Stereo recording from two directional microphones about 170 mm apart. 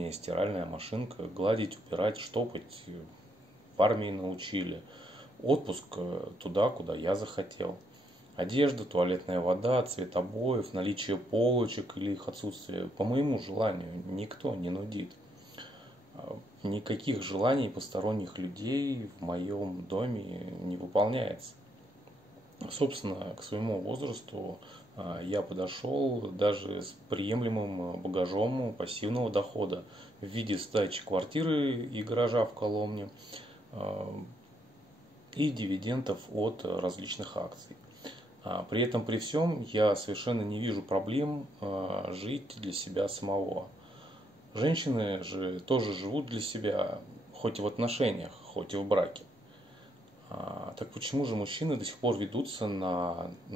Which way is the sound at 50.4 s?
30° right (ahead or behind).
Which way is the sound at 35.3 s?
30° right (ahead or behind).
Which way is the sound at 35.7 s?
25° right (ahead or behind).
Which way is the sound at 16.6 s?
30° right (ahead or behind).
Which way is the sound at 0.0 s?
40° right (ahead or behind).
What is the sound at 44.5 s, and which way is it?
Speech, 30° right (ahead or behind).